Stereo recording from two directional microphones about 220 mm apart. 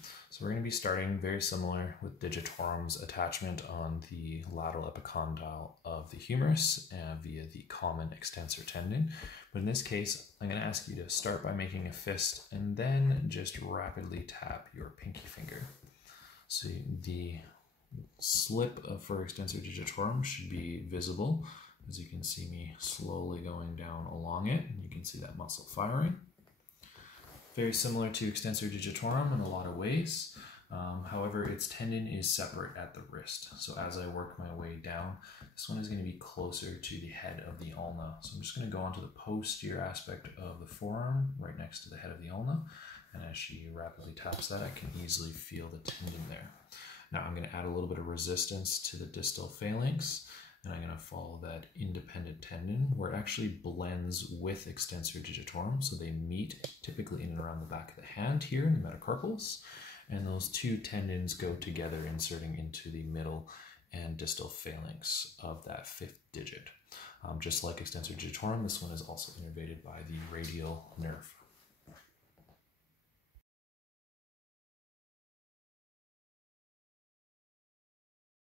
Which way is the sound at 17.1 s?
45° left (ahead or behind).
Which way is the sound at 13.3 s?
50° left (ahead or behind).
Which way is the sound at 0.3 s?
45° left (ahead or behind).